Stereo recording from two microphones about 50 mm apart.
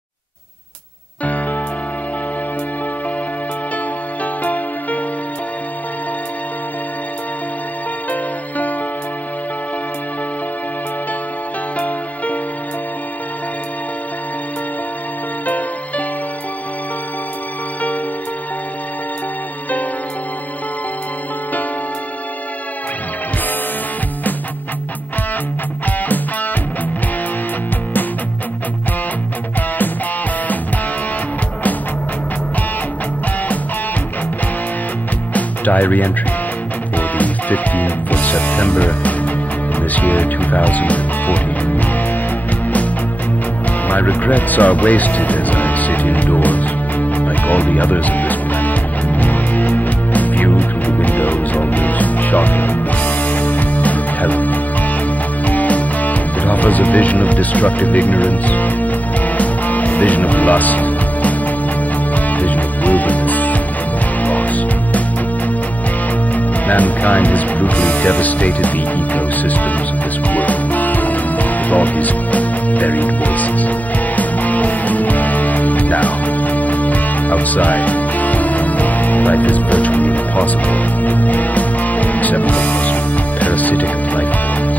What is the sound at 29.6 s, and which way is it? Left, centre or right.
Music, left.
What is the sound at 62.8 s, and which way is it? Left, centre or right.
Music, left.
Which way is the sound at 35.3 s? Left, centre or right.
Left.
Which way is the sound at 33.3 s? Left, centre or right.
Left.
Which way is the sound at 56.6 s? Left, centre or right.
Left.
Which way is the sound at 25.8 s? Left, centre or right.
Left.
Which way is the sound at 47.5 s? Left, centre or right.
Left.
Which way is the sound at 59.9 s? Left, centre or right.
Left.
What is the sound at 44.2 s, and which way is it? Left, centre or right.
Speech, left.